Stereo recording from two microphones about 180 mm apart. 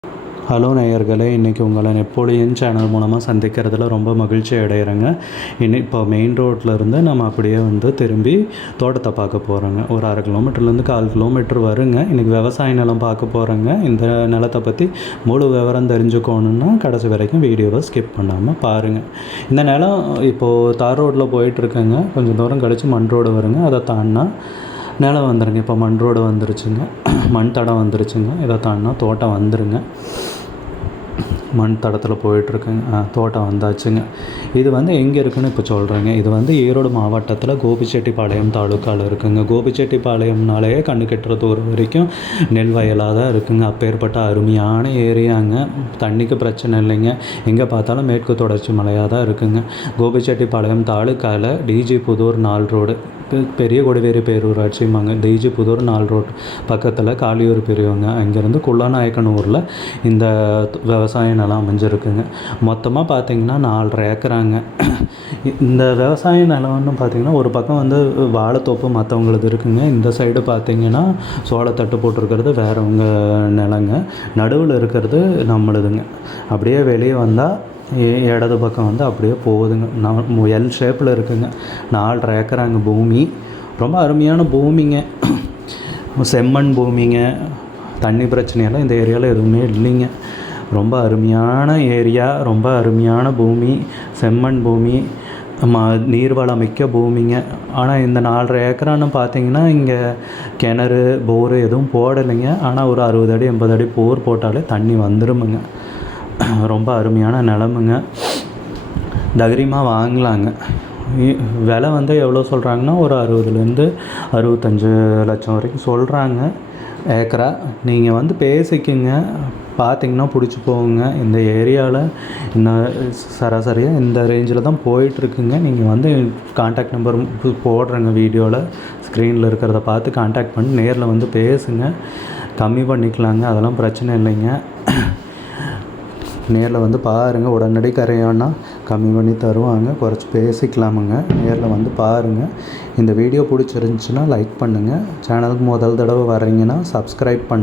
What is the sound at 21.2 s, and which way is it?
Speech, 25° left (ahead or behind).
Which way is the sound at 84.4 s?
20° left (ahead or behind).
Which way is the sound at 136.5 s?
20° left (ahead or behind).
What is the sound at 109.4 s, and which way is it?
Speech, 15° left (ahead or behind).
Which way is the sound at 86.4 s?
Centre (ahead or behind).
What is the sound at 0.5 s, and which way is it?
Speech, 35° left (ahead or behind).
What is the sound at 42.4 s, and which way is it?
Speech, 40° left (ahead or behind).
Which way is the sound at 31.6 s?
20° left (ahead or behind).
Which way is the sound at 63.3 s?
30° left (ahead or behind).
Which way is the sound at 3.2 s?
50° left (ahead or behind).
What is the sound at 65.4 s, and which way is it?
A man's voice, 20° left (ahead or behind).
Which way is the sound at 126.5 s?
15° left (ahead or behind).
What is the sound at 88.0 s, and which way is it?
Speech, 20° left (ahead or behind).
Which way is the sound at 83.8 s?
20° left (ahead or behind).